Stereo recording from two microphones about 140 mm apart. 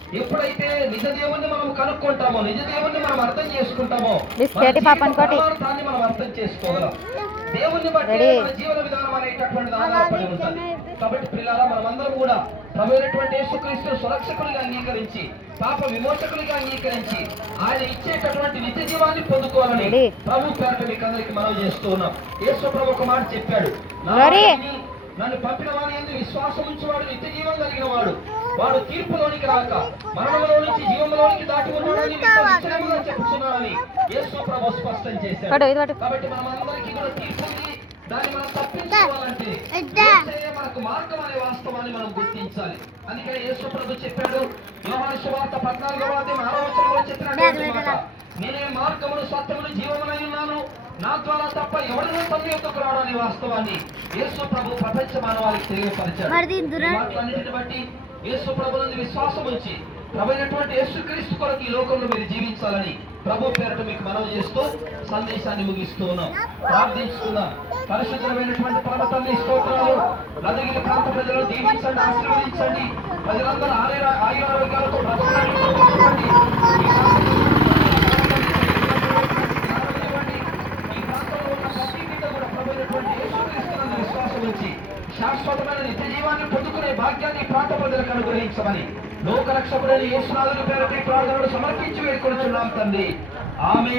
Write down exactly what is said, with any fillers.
ఎప్పుడైతే నిజ దేవుణ్ణి మనం కనుక్కుంటామో, నిజ దేవుణ్ణి మనం అర్థం చేసుకుంటామో, దాన్ని మనం అర్థం చేసుకోగలం. దేవుణ్ణి బట్టి మన జీవన విధానం అనేటటువంటిది ఆధారపడి ఉంటుంది. కాబట్టి పిల్లల మనమందరం కూడా ప్రభు అయినటువంటి యేసుక్రీస్తు సురక్షకుడిగా అంగీకరించి, పాప విమోచకుడిగా అంగీకరించి, ఆయన ఇచ్చేటటువంటి నిత్య జీవాన్ని పొందుకోవాలని ప్రభు పేరట మీకు అందరికి మనవి చేస్తూ ఉన్నాం. యేసు ప్రభు ఒక మాట చెప్పాడు, నన్ను పంపిన వారి యందు విశ్వాసం ఉంచేవాడు నిత్య జీవం కలిగిన వాడు, వాడు తీర్పులోనికి రాక మరణంలో నుంచి జీవంలోనికి దాటి ఉన్నాడని నిశ్చయముగా చెప్పుచున్నాడని యేసు ప్రభు స్పష్టం చేశాడు. కాబట్టి మనమందరికీ కూడా తీర్పు ఉంది, దాన్ని మనం తప్పించుకోవాలంటే మనకు మార్గం అనే వాస్తవాన్ని మనం గుర్తించాలి. అందుకని యేసు ప్రభు చెప్పాడు, యోహాను సువార్త పద్నాలుగవ అధ్యాయం ఆరవ వచనంలో చెప్పినటువంటి మాట, నేనే మార్గమును సత్యమును జీవమునై ఉన్నాను, నా ద్వారా తప్ప ఎవరినూ తండ్రి యొద్దకు రాడు అనే వాస్తవాన్ని యేసు ప్రభు ప్రపంచ మానవాళికి తెలియపరిచాడు. వాటిలన్నిటిని బట్టి యేసు ప్రభునందు విశ్వాసం ఉంచి ప్రభు అయినటువంటి యేసుక్రీస్తు కొరకు ఈ లోకంలో మీరు జీవించాలని ప్రభు పేరట మీకు మనవి చేస్తూ సందేశాన్ని ముగిస్తూ ఉన్నాం. ప్రార్థించుకుందాం. పరిశుద్ధమైనటువంటి పరమ తండ్రి స్తోత్రాలు. లదగిరి ప్రాంత ప్రజలను దీవించండి, ఆశీర్వదించండి. ప్రజలందరూ ఆయుర ఆయురారోగ్యాలతో బ్రతకాలని శాశ్వతమైన నిత్య జీవాన్ని పొందుకునే భాగ్యాన్ని ప్రాంత ప్రజలకు అనుగ్రహించమని లోక రక్షకుడైన యేసునాథుని పేరటి ప్రార్థనలు సమర్పించి వేడుకొనుచున్నాం తండ్రి. ఆమేన్.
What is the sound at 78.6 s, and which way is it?
Jackhammer, 15° right (ahead or behind).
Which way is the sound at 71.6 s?
35° right (ahead or behind).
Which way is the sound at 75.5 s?
35° right (ahead or behind).